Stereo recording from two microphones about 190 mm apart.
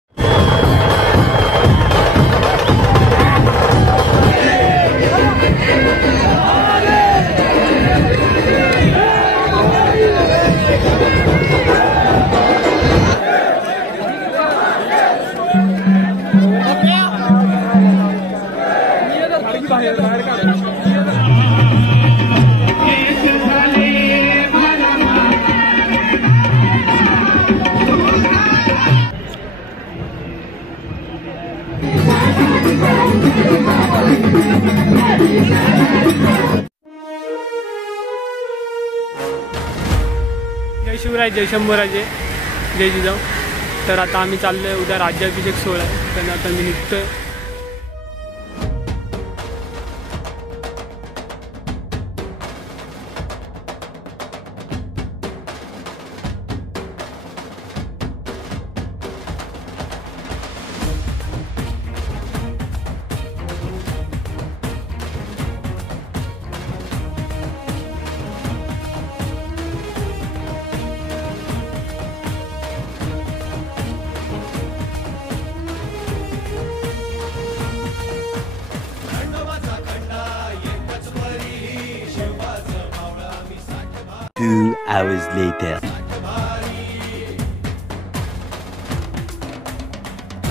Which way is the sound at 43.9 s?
5° left (ahead or behind).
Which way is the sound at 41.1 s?
5° left (ahead or behind).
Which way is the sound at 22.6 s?
35° left (ahead or behind).